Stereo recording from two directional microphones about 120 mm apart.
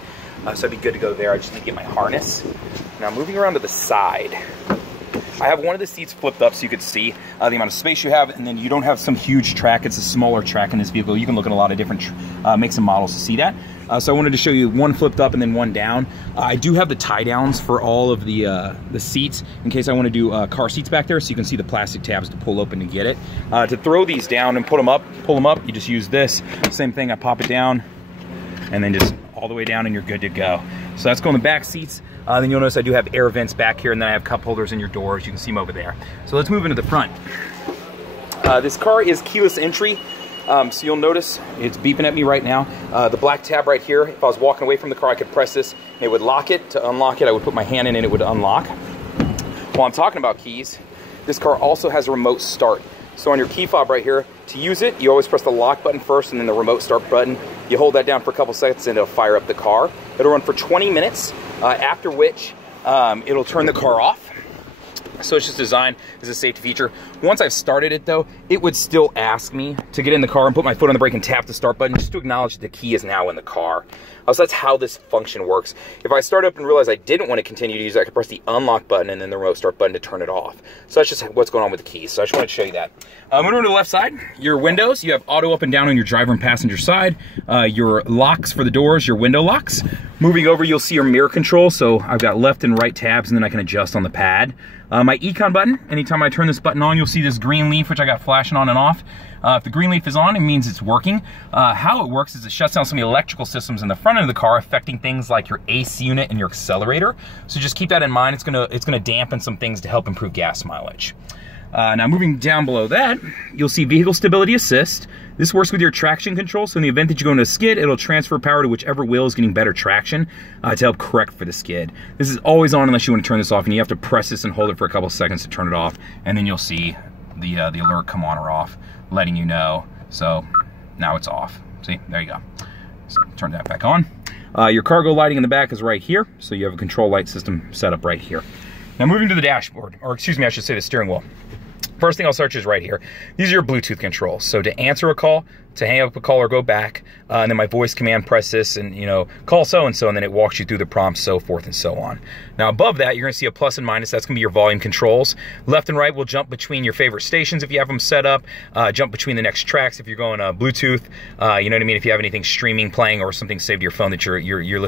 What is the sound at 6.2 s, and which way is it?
Speech, centre (ahead or behind).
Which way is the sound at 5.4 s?
20° right (ahead or behind).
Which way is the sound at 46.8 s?
15° left (ahead or behind).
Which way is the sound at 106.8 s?
40° left (ahead or behind).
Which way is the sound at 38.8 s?
15° left (ahead or behind).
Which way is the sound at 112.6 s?
Centre (ahead or behind).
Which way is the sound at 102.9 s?
5° right (ahead or behind).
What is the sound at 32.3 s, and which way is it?
Speech, 25° right (ahead or behind).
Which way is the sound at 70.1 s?
45° right (ahead or behind).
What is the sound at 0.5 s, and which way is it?
Speech, 15° right (ahead or behind).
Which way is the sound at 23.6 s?
15° left (ahead or behind).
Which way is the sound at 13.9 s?
40° left (ahead or behind).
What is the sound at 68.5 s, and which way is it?
Speech, 20° left (ahead or behind).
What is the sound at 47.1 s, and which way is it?
Speech, 10° left (ahead or behind).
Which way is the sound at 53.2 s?
20° left (ahead or behind).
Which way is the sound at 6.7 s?
20° left (ahead or behind).